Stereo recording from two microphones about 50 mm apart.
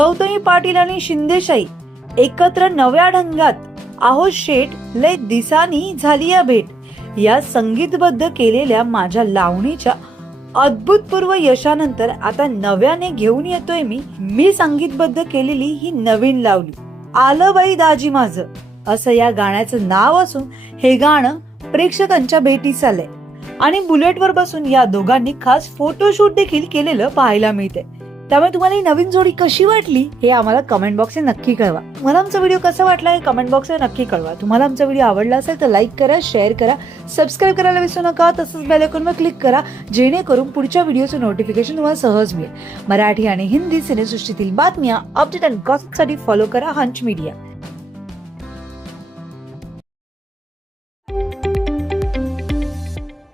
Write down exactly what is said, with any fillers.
गौतमी पाटील आणि शिंदेशाही एकत्र नव्या ढंगात आहो शेठ लय दिसानी झाली या भेट या संगीतबद्ध केलेल्या माझ्या लावणीच्या अद्भुतपूर्व यशानंतर आता नव्याने घेऊन येतोय मी मी संगीतबद्ध केलेली ही नवीन लावली आलं बाई दाजी माझं असं या गाण्याचं नाव असून हे गाणं प्रेक्षकांच्या भेटीस आलंय आणि बुलेटवर बसून या दोघांनी खास फोटोशूट देखील केलेलं पाहायला मिळते। त्यामुळे तुम्हाला ही नवीन जोडी कशी वाटली हे आम्हाला कमेंट बॉक्समध्ये नक्की कळवा। मला आमचा व्हिडिओ कसा वाटला हे कमेंट बॉक्समध्ये नक्की कळवा। तुम्हाला आमचा व्हिडिओ आवडला असेल तर लाईक करा, शेअर करा, सबस्क्राईब करायला विसरू नका। तसंच बेल आयकॉनवर क्लिक करा जेणेकरून पुढच्या व्हिडिओचं नोटिफिकेशन तुम्हाला सहज मिळेल। मराठी आणि हिंदी सिनेसृष्टीतील बातम्या अपडेट आणि गॉसिपसाठी फॉलो करा हंच मीडिया।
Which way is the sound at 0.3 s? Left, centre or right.
Right.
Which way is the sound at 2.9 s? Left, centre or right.
Right.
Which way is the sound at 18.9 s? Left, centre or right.
Right.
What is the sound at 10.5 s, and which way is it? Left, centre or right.
A woman's voice, right.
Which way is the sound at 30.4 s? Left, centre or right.
Right.